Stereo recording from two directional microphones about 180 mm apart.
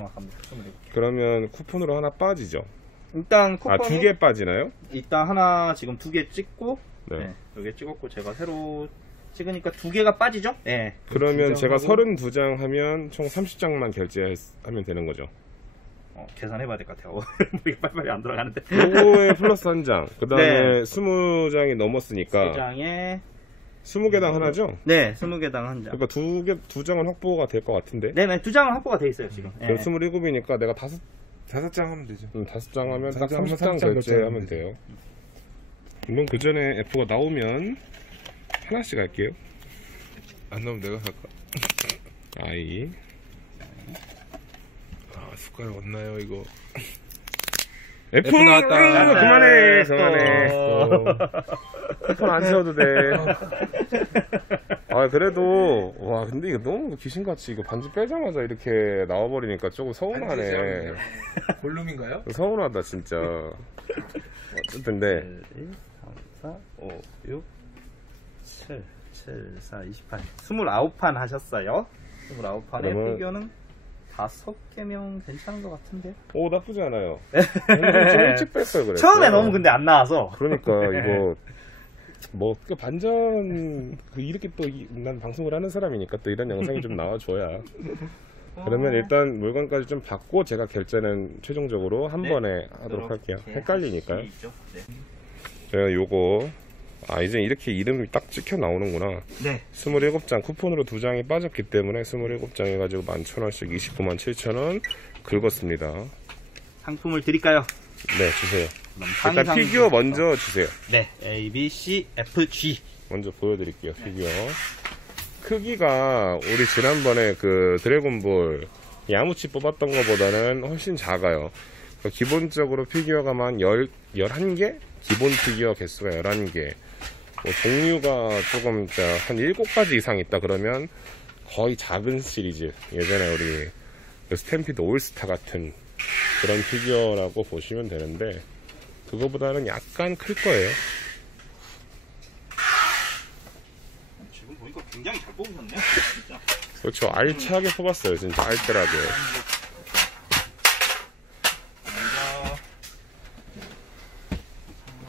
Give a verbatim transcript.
그러면 쿠폰으로 하나 빠지죠? 일단 쿠폰 아, 두 개 빠지나요? 일단 하나 지금 두 개 찍고 네. 네, 여기 찍었고 제가 새로 찍으니까 두 개가 빠지죠? 네. 그러면 제가 서른두 장 하면 총 삼십 장만 결제하면 되는 거죠? 어, 계산해 봐야 될 것 같아요. 이게 빨리빨리 안 들어가는데. 요거에 플러스 한 장. 그 다음에 네. 스무 장이 넘었으니까. 세 장에. 스무 개당 음, 하나죠? 네, 스무 개당 한 장. 그러니까 두 개, 두 장은 확보가 될 것 같은데? 네네, 두 장은 확보가 돼 있어요, 지금. 음, 네. 스물일곱이니까 내가 다섯, 다섯 장 하면 되죠. 응, 다섯 장 하면 딱 삼십 장 결제하면 돼요. 그러면 그 전에 F가 나오면 하나씩 할게요. 안 나오면 내가 할까? I. 아, 숟가락 없나요, 이거? F, F 나왔다. 그만해, 그만해. 쿠폰 안 채워도 돼. 아, 그래도, 와, 근데 이거 너무 귀신같이 이거 반지 빼자마자 이렇게 나와버리니까 조금 서운하네. 볼륨인가요? 서운하다, 진짜. 어쨌든, 네. 삼, 사, 오, 육, 칠, 칠, 사, 이십팔. 스물아홉 판 하셨어요. 스물아홉 판의 그러면... 피규어는 다섯 개면 괜찮은 것 같은데? 오, 나쁘지 않아요. 좀 일찍 뺄 걸 그랬어요. 처음에 너무 근데 안 나와서. 그러니까 이거 뭐 반전 그 이렇게 또 난 방송을 하는 사람이니까 또 이런 영상이 좀 나와줘야. 그러면 일단 물건까지 좀 받고 제가 결제는 최종적으로 한 네, 번에 하도록 할게요. 헷갈리니까요. 네. 제가 요거 아 이제 이렇게 이름이 딱 찍혀 나오는구나. 네. 스물일곱 장 쿠폰으로 두 장이 빠졌기 때문에 스물일곱 장 해가지고 만 천 원씩 이십구만 칠천 원 긁었습니다. 상품을 드릴까요? 네, 주세요. 일단 피규어 먼저 주세요. 네, A, B, C, F, G 먼저 보여드릴게요. 피규어 네. 크기가 우리 지난번에 그 드래곤볼 야무치 뽑았던 것보다는 훨씬 작아요. 그러니까 기본적으로 피규어가 한 열한 개? 기본 피규어 개수가 열한 개. 뭐 종류가 조금 한 일곱 가지 이상 있다 그러면 거의 작은 시리즈. 예전에 우리 스탬피드 올스타 같은 그런 피규어라고 보시면 되는데 그거보다는 약간 클 거예요. 지금 보니까 굉장히 잘 뽑으셨네요. 진짜. 그렇죠. 알차게 뽑았어요. 진짜 알뜰하게.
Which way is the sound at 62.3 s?
15° left (ahead or behind).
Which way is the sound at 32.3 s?
35° left (ahead or behind).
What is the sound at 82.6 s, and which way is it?
Speech, 35° left (ahead or behind).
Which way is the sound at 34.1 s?
45° left (ahead or behind).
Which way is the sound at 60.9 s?
45° left (ahead or behind).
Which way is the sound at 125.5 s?
25° left (ahead or behind).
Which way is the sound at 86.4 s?
35° left (ahead or behind).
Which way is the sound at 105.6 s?
20° left (ahead or behind).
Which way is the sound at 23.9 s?
40° left (ahead or behind).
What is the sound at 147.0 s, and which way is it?
Speech, 30° left (ahead or behind).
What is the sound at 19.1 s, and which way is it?
Speech, 30° left (ahead or behind).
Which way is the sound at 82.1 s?
25° left (ahead or behind).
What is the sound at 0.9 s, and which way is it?
Speech, 35° left (ahead or behind).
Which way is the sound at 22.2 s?
45° left (ahead or behind).